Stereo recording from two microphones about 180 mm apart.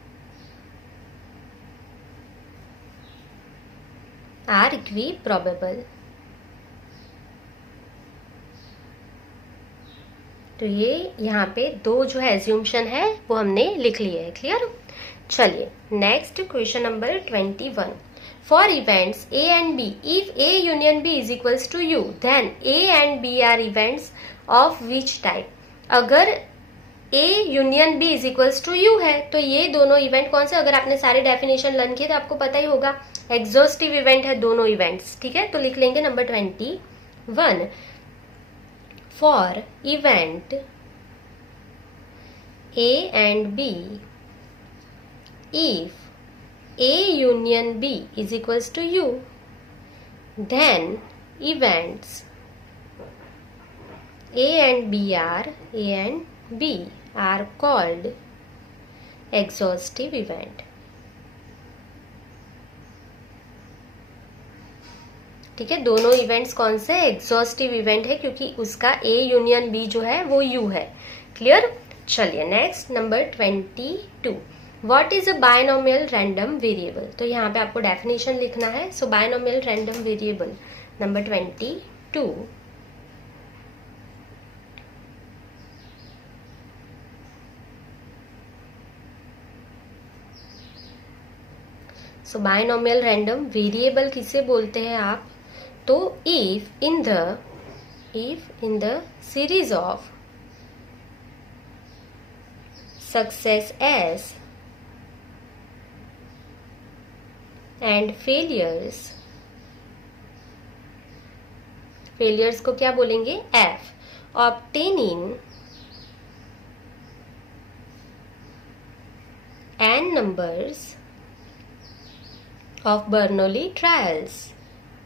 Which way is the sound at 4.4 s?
20° left (ahead or behind).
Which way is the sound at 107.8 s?
25° left (ahead or behind).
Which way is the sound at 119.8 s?
25° left (ahead or behind).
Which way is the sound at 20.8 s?
15° left (ahead or behind).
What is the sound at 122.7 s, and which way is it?
A woman's voice, 25° left (ahead or behind).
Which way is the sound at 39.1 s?
25° left (ahead or behind).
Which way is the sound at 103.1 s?
25° left (ahead or behind).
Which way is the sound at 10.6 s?
20° left (ahead or behind).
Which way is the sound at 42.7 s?
25° left (ahead or behind).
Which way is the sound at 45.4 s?
20° left (ahead or behind).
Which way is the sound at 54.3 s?
20° left (ahead or behind).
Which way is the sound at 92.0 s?
20° left (ahead or behind).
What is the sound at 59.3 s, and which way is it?
A woman's voice, 20° left (ahead or behind).